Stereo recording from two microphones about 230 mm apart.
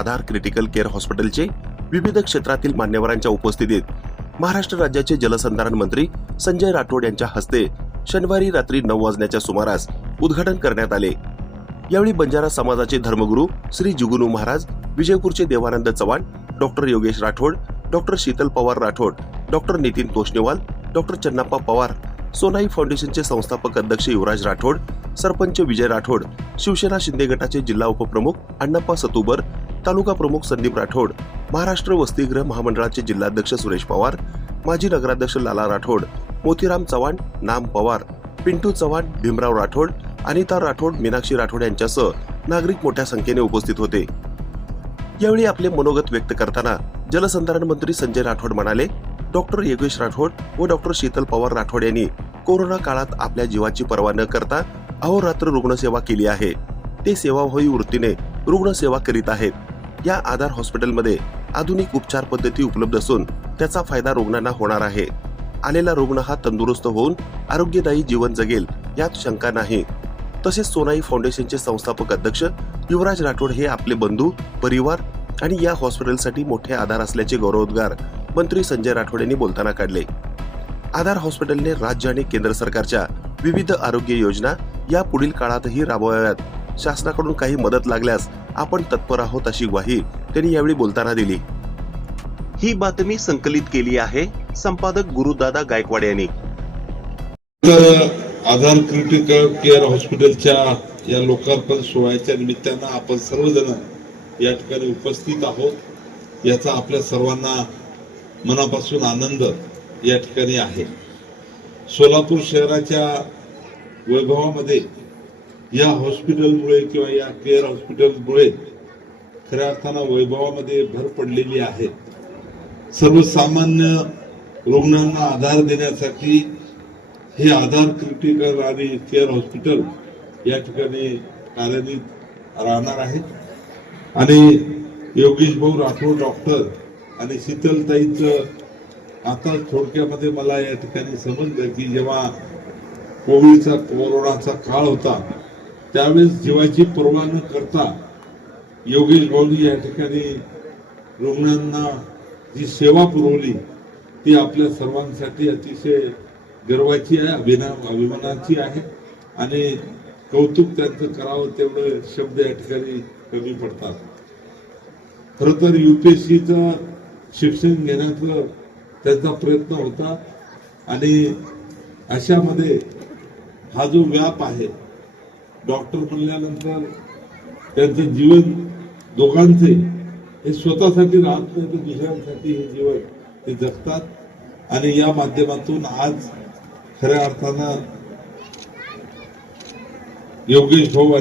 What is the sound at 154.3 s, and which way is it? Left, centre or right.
A man's voice, right.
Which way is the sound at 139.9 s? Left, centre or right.
Right.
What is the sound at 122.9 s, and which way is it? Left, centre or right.
A man's voice, right.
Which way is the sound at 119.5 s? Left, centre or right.
Right.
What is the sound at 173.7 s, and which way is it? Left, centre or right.
A man's voice, right.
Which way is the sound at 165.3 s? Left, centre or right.
Right.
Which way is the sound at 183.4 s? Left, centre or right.
Right.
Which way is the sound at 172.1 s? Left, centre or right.
Right.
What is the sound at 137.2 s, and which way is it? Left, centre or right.
A man's voice, right.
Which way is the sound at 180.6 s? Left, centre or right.
Right.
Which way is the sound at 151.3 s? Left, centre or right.
Right.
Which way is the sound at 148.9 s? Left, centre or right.
Right.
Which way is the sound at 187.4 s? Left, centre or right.
Right.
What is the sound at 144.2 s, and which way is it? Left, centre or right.
A man's voice, right.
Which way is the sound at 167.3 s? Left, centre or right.
Right.